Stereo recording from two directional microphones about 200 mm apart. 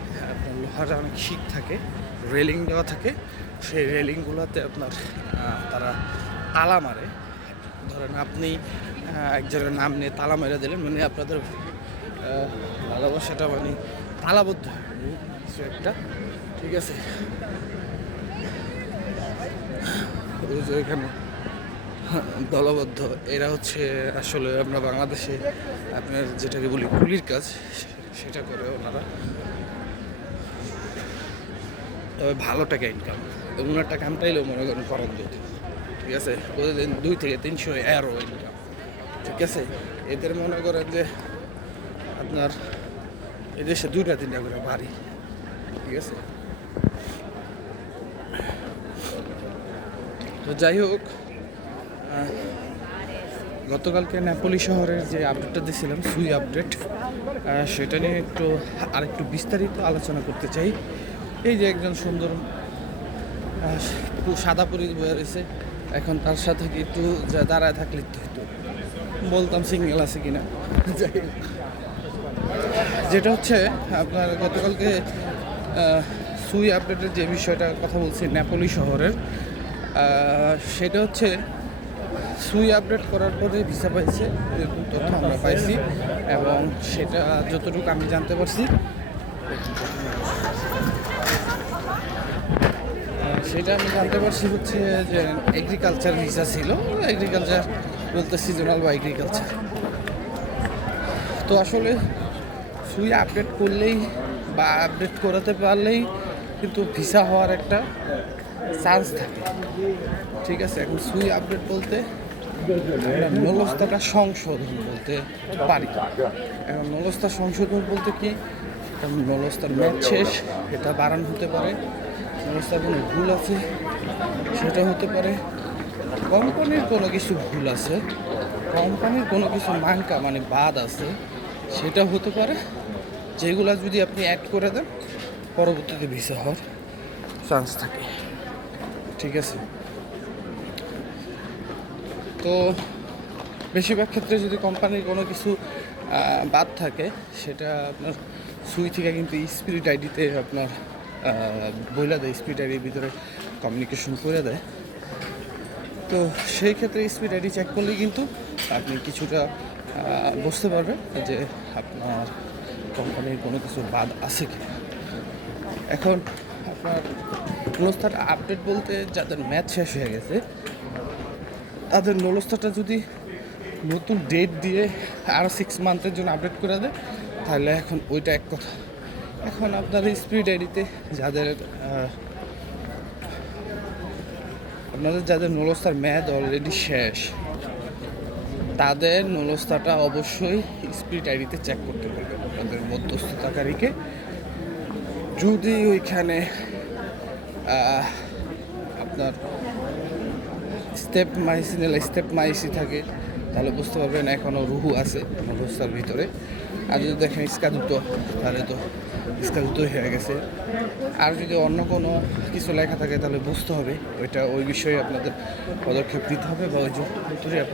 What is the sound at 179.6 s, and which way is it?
Speech, 55° right (ahead or behind).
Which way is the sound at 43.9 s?
55° right (ahead or behind).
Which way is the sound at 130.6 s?
55° right (ahead or behind).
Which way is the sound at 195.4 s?
50° right (ahead or behind).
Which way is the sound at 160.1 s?
55° right (ahead or behind).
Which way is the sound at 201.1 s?
55° right (ahead or behind).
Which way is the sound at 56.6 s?
60° right (ahead or behind).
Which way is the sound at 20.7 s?
15° right (ahead or behind).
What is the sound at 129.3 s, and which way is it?
Speech, 50° right (ahead or behind).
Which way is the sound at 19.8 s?
70° right (ahead or behind).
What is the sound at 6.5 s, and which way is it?
Speech, 65° right (ahead or behind).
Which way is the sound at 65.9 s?
50° right (ahead or behind).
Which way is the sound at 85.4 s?
55° right (ahead or behind).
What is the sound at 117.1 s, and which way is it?
Speech, 55° right (ahead or behind).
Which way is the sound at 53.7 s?
75° right (ahead or behind).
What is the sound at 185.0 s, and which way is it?
Speech, 55° right (ahead or behind).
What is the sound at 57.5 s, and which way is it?
Speech, 45° right (ahead or behind).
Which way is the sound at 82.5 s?
50° right (ahead or behind).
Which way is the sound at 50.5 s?
50° right (ahead or behind).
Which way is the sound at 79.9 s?
50° right (ahead or behind).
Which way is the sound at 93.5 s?
45° right (ahead or behind).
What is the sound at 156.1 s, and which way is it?
Speech, 60° right (ahead or behind).